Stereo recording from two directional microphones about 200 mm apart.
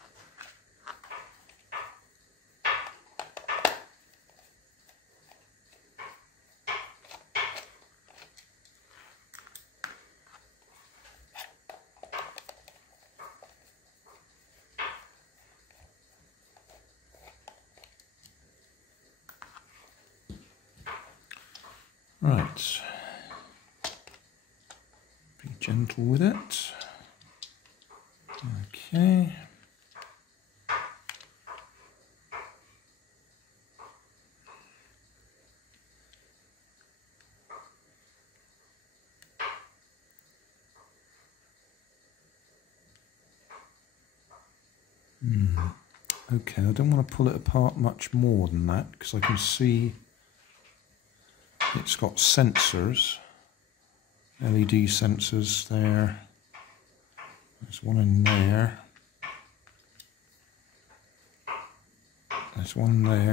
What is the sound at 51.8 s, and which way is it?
Speech, 55° left (ahead or behind).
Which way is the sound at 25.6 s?
55° left (ahead or behind).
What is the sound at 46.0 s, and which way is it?
Speech, 60° left (ahead or behind).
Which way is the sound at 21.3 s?
55° left (ahead or behind).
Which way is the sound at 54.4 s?
55° left (ahead or behind).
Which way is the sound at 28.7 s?
50° left (ahead or behind).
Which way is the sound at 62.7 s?
55° left (ahead or behind).